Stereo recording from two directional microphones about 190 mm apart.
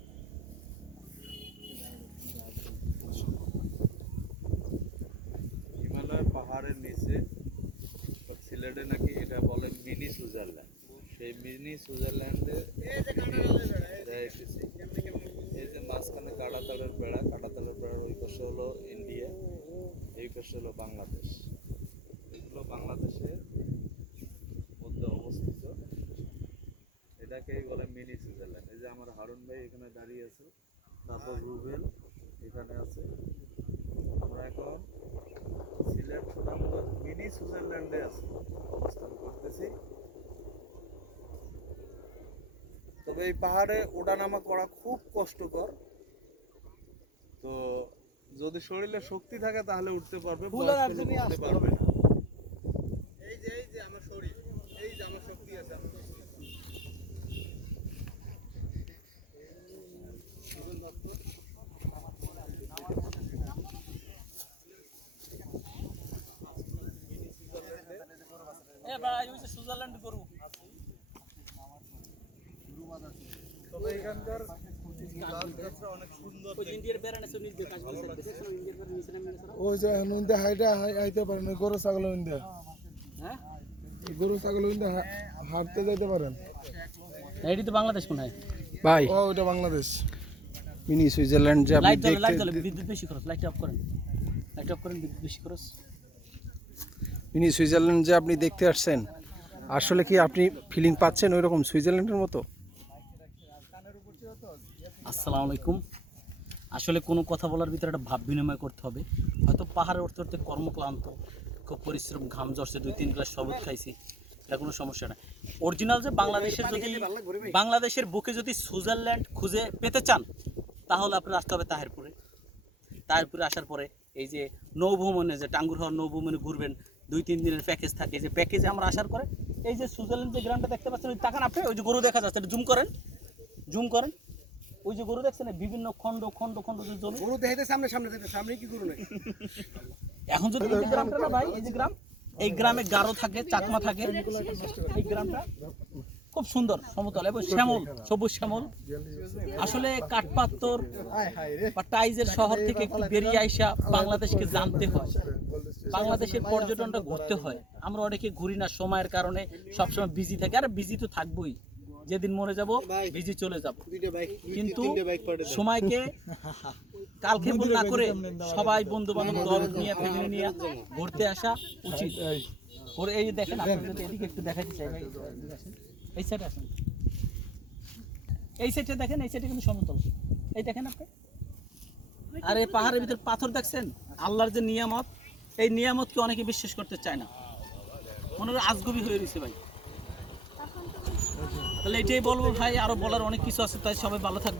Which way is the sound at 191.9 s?
Centre (ahead or behind).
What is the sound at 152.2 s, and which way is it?
A man's voice, 30° right (ahead or behind).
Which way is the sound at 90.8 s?
20° left (ahead or behind).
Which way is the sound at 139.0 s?
30° right (ahead or behind).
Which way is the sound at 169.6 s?
55° right (ahead or behind).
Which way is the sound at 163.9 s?
55° right (ahead or behind).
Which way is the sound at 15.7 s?
55° right (ahead or behind).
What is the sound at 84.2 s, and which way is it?
Speech, 65° right (ahead or behind).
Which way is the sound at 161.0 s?
10° right (ahead or behind).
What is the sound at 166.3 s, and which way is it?
A man's voice, 35° left (ahead or behind).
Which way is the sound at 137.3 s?
65° right (ahead or behind).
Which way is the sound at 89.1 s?
35° right (ahead or behind).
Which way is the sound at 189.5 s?
30° left (ahead or behind).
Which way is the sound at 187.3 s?
30° left (ahead or behind).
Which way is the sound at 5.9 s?
75° right (ahead or behind).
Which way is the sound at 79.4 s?
40° left (ahead or behind).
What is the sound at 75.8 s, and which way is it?
Speech, 30° right (ahead or behind).